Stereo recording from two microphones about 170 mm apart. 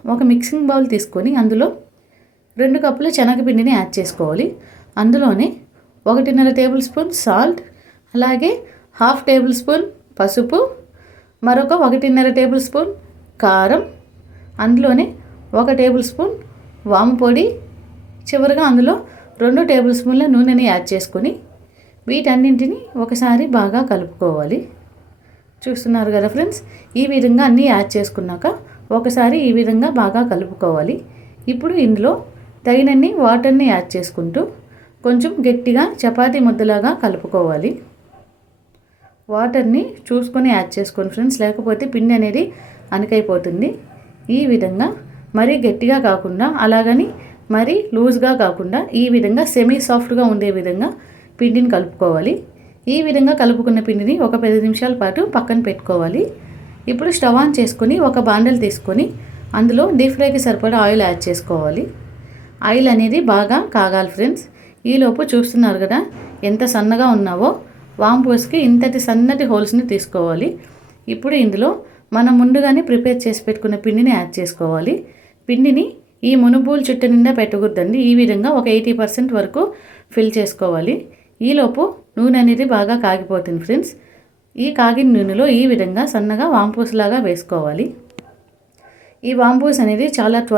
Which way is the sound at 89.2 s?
15° right (ahead or behind).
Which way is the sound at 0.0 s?
15° right (ahead or behind).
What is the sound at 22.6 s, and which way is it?
A woman's voice, 15° right (ahead or behind).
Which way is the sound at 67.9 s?
10° right (ahead or behind).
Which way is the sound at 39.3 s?
15° right (ahead or behind).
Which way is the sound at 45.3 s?
15° right (ahead or behind).